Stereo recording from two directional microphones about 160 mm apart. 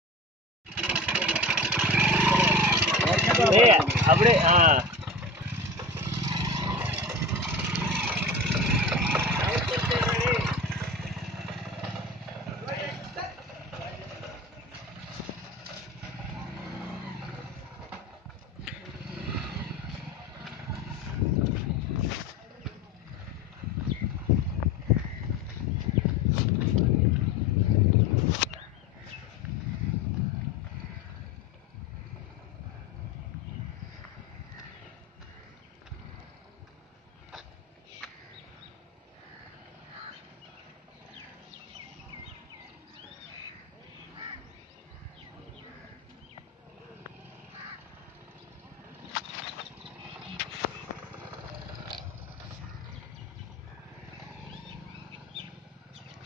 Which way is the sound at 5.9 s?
20° right (ahead or behind).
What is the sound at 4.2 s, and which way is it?
Speech, 35° right (ahead or behind).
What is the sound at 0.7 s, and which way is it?
Vehicle, 5° right (ahead or behind).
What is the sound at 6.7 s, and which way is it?
Vehicle, 10° right (ahead or behind).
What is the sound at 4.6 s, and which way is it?
Speech, 50° right (ahead or behind).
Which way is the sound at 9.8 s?
5° right (ahead or behind).